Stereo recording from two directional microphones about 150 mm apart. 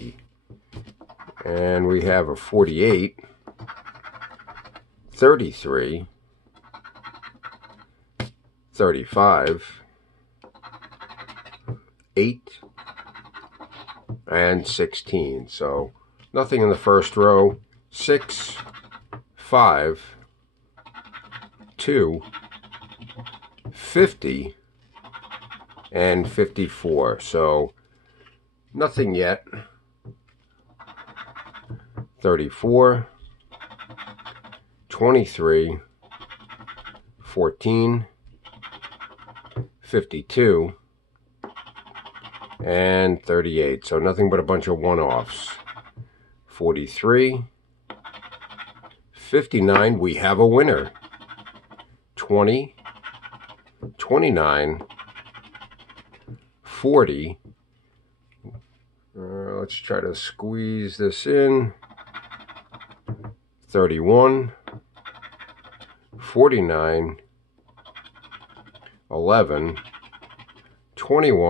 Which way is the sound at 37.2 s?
45° left (ahead or behind).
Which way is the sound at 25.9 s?
40° left (ahead or behind).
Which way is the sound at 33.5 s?
10° left (ahead or behind).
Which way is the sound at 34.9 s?
45° left (ahead or behind).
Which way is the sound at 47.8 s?
10° left (ahead or behind).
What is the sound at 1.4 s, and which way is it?
Speech, 45° left (ahead or behind).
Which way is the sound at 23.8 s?
40° left (ahead or behind).